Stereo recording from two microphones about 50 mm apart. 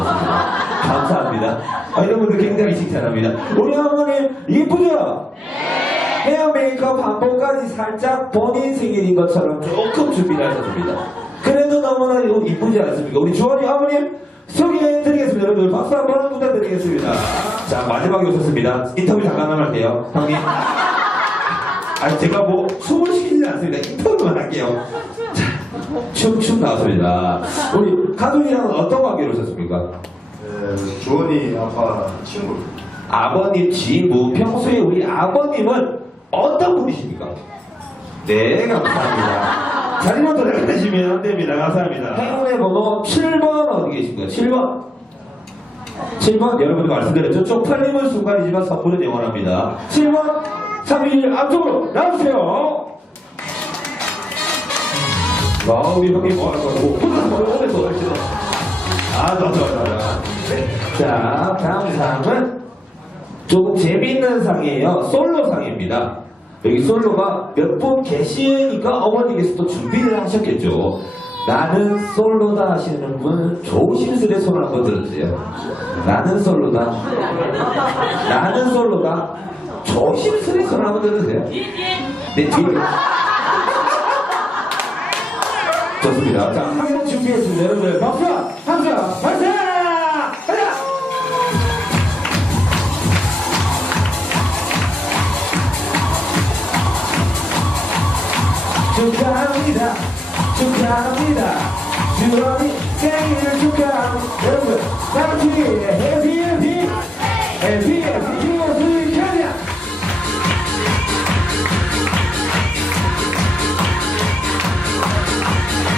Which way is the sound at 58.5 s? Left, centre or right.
Right.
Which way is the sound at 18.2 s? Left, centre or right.
Left.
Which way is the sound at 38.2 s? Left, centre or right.
Centre.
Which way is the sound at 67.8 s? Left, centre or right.
Left.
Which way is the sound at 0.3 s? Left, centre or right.
Left.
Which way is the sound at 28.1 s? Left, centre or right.
Left.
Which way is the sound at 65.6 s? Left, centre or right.
Left.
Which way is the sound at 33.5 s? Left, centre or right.
Left.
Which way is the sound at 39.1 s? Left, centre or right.
Left.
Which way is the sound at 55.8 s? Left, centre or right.
Left.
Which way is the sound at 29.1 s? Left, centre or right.
Centre.